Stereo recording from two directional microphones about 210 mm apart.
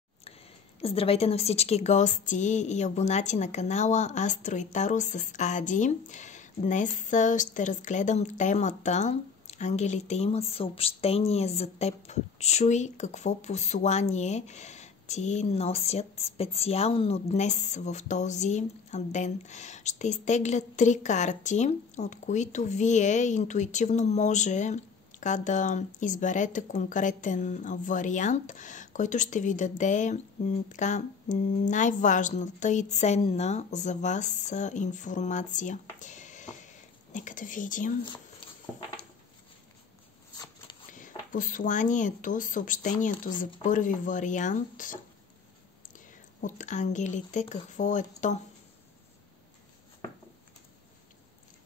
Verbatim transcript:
Здравейте на всички гости и абонати на канала Астро и Таро с Ади. Днес ще разгледам темата "Ангелите имат съобщение за теб. Чуй какво послание ти носят специално днес в този ден". Ще изтегля три карти, от които вие интуитивно може така да изберете конкретен вариант, който ще ви даде така най-важната и ценна за вас информация. Нека да видим. Посланието, съобщението за първи вариант от ангелите, какво е то?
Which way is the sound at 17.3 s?
35° left (ahead or behind).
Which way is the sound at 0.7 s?
25° left (ahead or behind).